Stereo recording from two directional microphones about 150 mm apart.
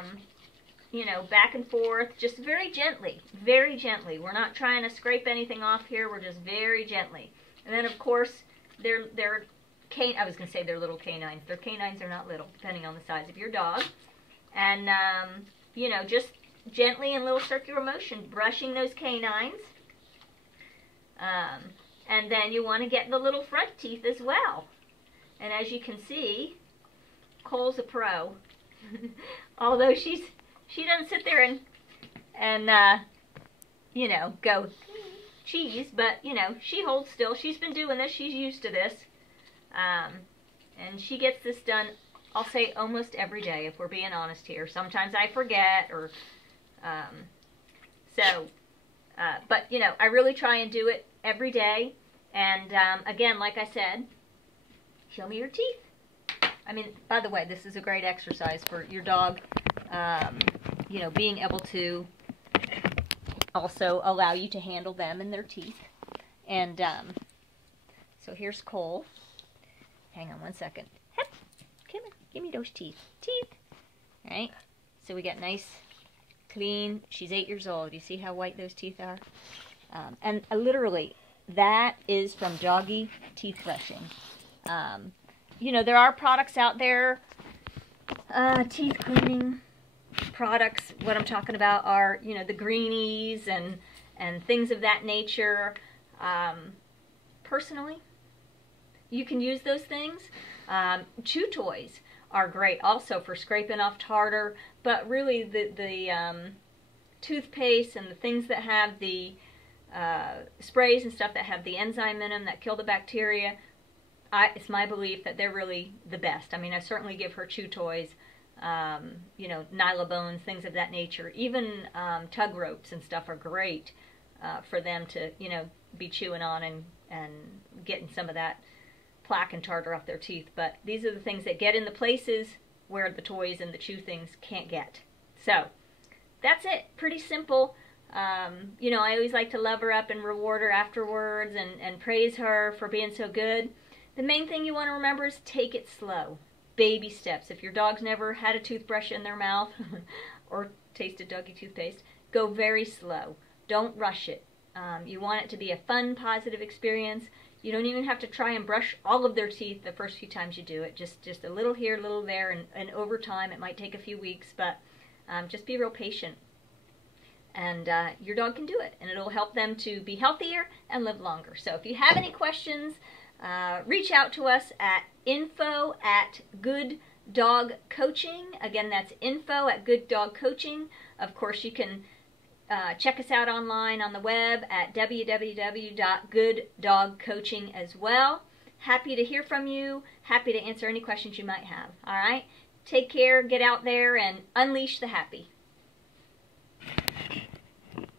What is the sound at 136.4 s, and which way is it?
A woman's voice, 5° left (ahead or behind).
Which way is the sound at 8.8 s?
10° right (ahead or behind).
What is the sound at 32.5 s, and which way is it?
A woman's voice, 20° right (ahead or behind).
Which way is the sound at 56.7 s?
15° right (ahead or behind).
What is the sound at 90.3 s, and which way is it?
A woman's voice, centre (ahead or behind).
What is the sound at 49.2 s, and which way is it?
A woman's voice, 15° right (ahead or behind).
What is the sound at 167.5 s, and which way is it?
Speech, centre (ahead or behind).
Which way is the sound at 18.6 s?
10° right (ahead or behind).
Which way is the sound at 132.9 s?
Centre (ahead or behind).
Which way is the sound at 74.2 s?
5° left (ahead or behind).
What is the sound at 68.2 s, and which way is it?
A woman's voice, 15° right (ahead or behind).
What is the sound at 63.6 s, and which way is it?
A woman's voice, 5° right (ahead or behind).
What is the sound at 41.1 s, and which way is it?
A woman's voice, 10° right (ahead or behind).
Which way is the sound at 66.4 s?
5° left (ahead or behind).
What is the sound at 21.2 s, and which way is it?
A woman's voice, 10° right (ahead or behind).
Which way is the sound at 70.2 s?
10° right (ahead or behind).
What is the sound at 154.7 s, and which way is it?
Speech, centre (ahead or behind).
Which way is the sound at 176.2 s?
Centre (ahead or behind).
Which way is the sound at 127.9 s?
Centre (ahead or behind).